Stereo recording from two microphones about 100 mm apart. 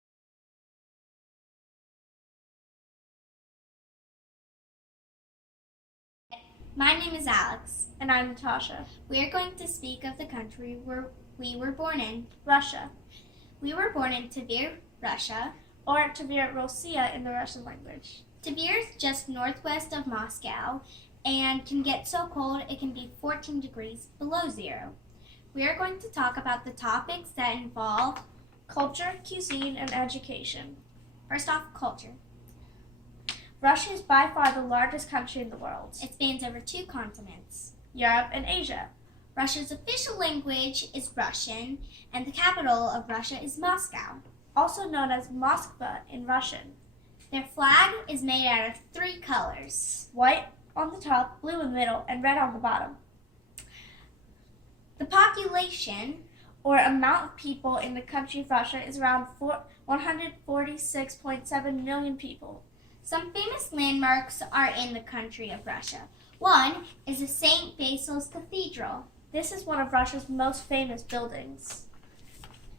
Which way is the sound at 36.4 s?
45° right (ahead or behind).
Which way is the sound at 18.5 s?
45° right (ahead or behind).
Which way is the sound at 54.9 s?
40° right (ahead or behind).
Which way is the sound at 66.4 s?
35° right (ahead or behind).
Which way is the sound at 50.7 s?
30° right (ahead or behind).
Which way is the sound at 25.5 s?
40° right (ahead or behind).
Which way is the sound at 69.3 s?
35° right (ahead or behind).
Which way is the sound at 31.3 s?
40° right (ahead or behind).